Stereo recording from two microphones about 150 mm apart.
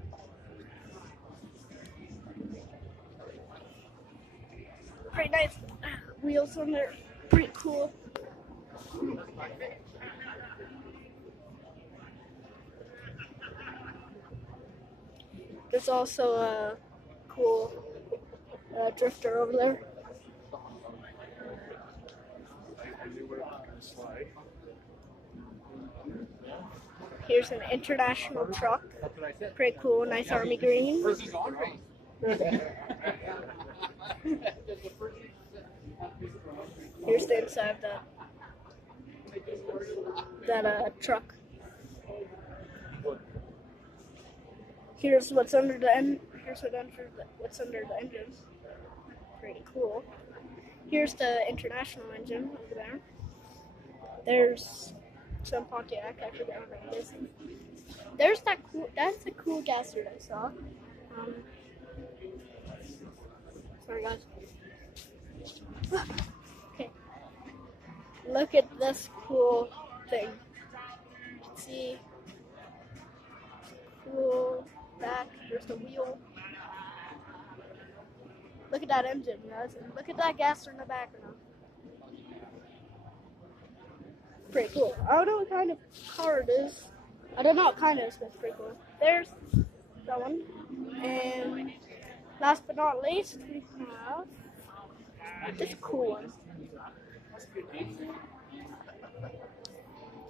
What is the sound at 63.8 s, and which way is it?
Speech, 25° right (ahead or behind).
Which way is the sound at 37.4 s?
Centre (ahead or behind).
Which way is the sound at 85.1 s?
25° right (ahead or behind).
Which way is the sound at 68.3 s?
15° right (ahead or behind).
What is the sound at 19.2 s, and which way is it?
Speech, 10° right (ahead or behind).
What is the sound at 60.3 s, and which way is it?
A woman's voice, 25° right (ahead or behind).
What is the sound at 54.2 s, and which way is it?
Speech, 45° right (ahead or behind).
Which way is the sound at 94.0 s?
15° right (ahead or behind).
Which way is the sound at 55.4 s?
10° right (ahead or behind).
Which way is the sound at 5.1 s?
5° right (ahead or behind).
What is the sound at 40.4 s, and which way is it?
A woman's voice, 15° right (ahead or behind).